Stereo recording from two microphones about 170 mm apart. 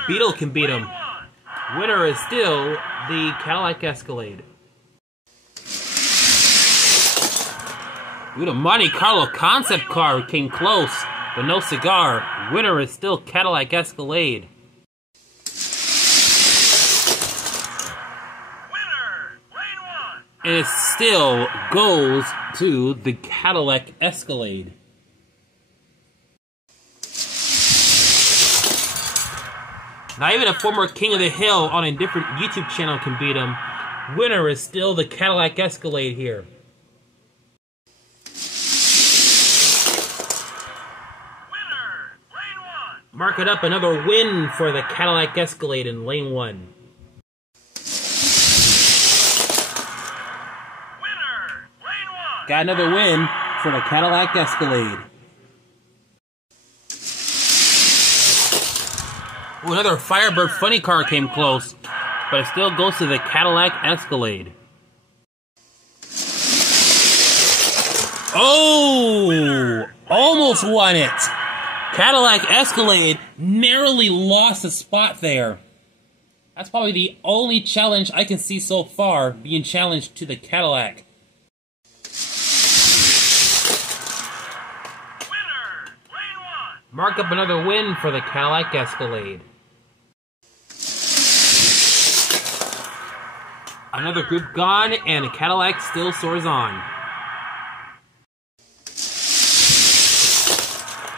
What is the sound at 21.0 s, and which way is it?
Speech, centre (ahead or behind).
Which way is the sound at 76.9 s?
30° right (ahead or behind).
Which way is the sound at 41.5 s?
10° right (ahead or behind).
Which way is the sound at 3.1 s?
5° left (ahead or behind).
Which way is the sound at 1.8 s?
5° left (ahead or behind).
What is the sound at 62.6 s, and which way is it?
Speech, 10° left (ahead or behind).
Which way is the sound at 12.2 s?
10° right (ahead or behind).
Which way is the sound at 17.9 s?
10° right (ahead or behind).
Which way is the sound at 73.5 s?
45° right (ahead or behind).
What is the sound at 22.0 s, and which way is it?
Speech, 10° right (ahead or behind).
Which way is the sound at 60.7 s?
5° left (ahead or behind).